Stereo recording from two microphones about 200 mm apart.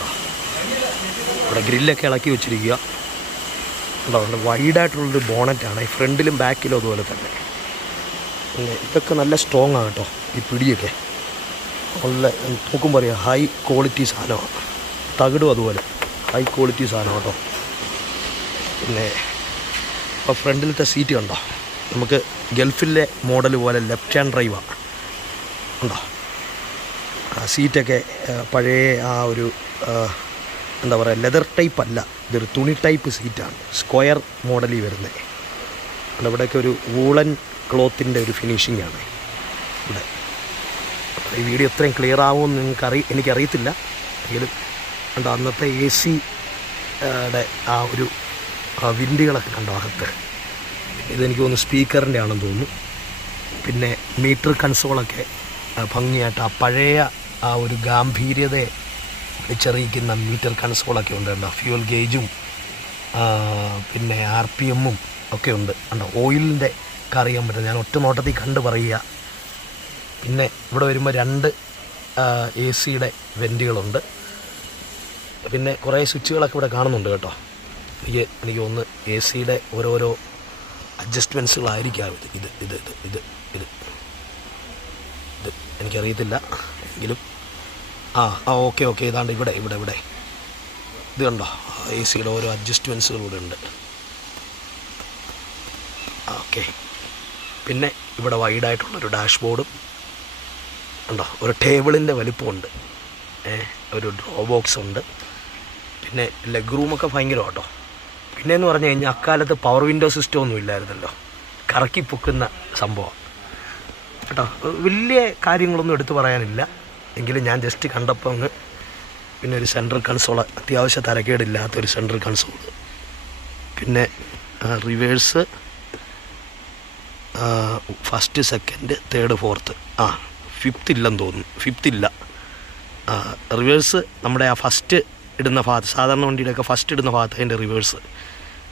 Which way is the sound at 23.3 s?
5° left (ahead or behind).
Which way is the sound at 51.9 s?
5° left (ahead or behind).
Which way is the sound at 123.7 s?
5° left (ahead or behind).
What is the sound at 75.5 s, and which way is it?
Speech, 20° left (ahead or behind).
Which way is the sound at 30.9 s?
Centre (ahead or behind).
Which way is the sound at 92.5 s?
30° left (ahead or behind).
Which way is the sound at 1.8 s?
Centre (ahead or behind).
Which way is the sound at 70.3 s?
20° left (ahead or behind).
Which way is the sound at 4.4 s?
10° left (ahead or behind).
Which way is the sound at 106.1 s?
15° left (ahead or behind).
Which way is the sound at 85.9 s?
25° left (ahead or behind).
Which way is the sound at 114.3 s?
15° left (ahead or behind).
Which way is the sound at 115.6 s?
10° left (ahead or behind).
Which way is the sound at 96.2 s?
15° left (ahead or behind).